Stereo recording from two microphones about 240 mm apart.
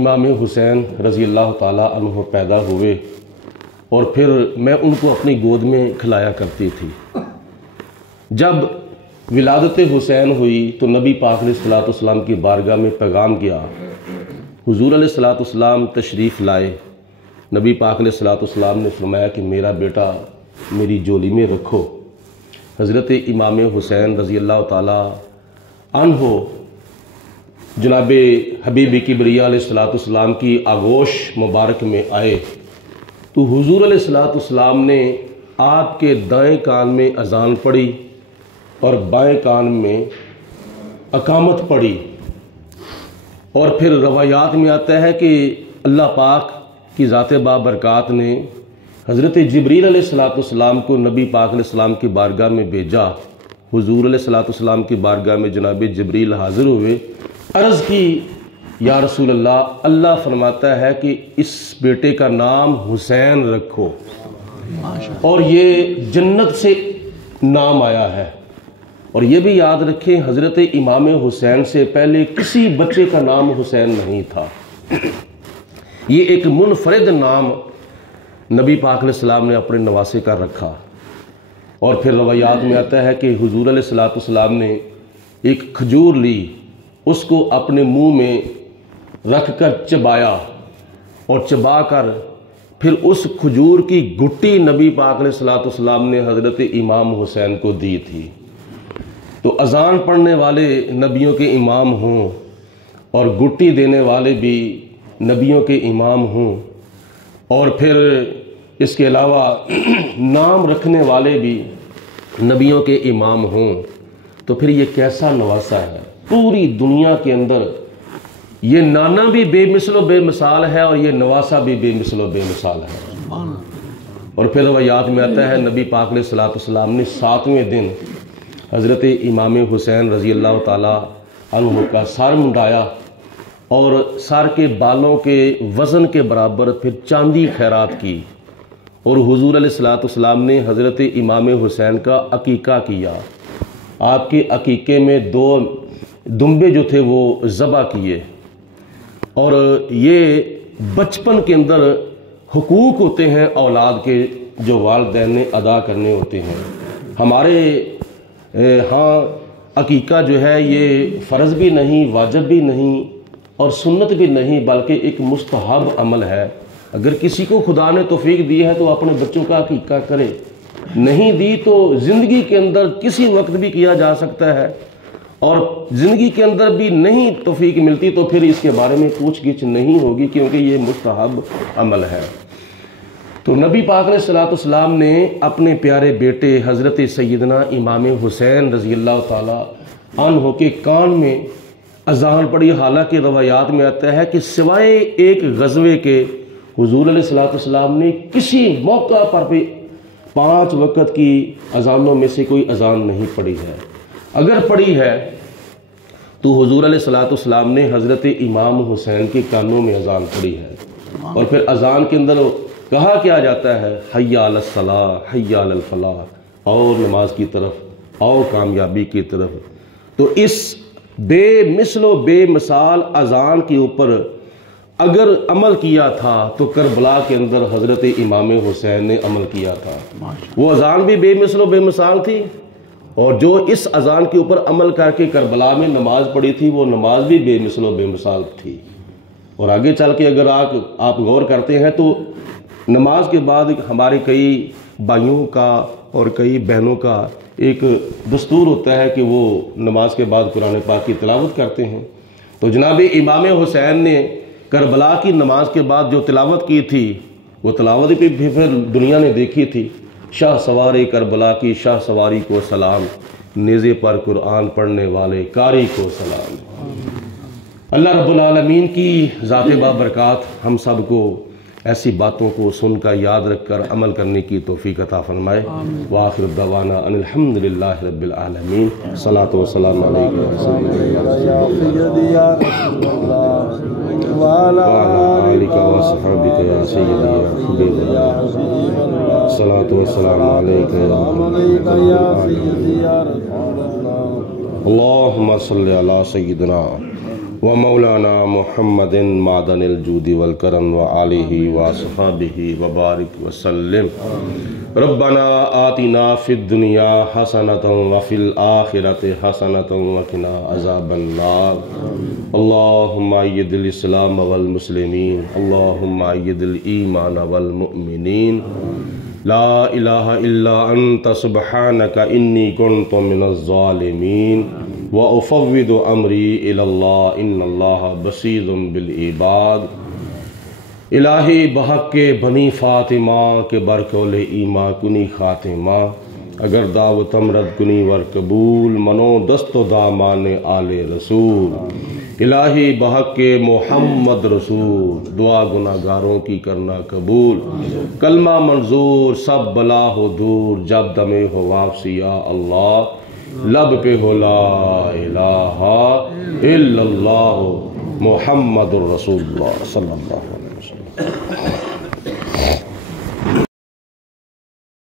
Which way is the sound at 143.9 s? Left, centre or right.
Left.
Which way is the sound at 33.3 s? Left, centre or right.
Left.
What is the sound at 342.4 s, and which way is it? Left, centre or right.
A man's voice, left.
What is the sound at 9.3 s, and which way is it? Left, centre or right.
Speech, left.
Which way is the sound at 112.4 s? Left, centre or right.
Left.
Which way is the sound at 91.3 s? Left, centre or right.
Left.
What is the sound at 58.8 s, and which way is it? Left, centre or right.
Speech, left.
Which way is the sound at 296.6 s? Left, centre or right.
Left.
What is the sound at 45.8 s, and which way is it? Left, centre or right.
Speech, left.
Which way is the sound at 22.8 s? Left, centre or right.
Left.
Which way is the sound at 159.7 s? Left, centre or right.
Left.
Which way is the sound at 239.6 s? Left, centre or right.
Left.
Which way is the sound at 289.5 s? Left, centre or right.
Left.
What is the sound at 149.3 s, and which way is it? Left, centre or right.
A man's voice, left.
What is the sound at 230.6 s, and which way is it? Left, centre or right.
A man's voice, left.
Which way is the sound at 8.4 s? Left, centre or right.
Left.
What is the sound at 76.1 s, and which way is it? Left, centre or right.
Speech, left.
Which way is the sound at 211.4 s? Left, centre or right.
Left.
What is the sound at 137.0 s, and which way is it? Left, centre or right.
A man's voice, left.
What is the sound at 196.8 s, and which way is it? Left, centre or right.
Speech, left.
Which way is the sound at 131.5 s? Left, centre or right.
Left.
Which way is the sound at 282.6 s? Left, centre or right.
Left.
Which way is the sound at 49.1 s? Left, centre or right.
Left.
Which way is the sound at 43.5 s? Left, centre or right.
Left.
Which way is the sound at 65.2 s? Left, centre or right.
Left.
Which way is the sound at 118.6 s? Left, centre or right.
Left.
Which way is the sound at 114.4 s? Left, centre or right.
Left.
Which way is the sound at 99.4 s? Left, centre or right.
Left.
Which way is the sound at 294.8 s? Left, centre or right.
Left.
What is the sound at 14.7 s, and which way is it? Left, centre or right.
Speech, left.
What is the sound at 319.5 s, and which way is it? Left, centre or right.
Speech, left.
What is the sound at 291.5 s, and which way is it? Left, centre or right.
Music, left.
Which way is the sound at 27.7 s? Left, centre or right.
Left.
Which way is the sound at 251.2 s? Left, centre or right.
Left.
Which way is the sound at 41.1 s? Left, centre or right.
Left.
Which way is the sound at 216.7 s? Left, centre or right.
Left.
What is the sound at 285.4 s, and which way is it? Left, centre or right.
Speech, left.